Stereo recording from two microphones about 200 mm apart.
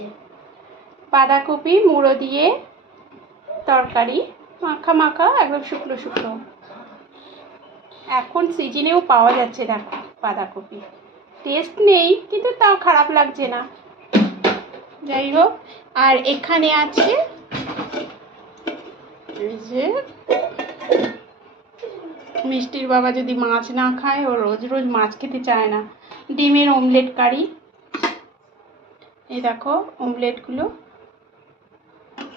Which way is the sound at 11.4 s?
20° right (ahead or behind).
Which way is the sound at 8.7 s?
20° right (ahead or behind).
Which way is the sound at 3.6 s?
20° right (ahead or behind).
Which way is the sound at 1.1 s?
20° right (ahead or behind).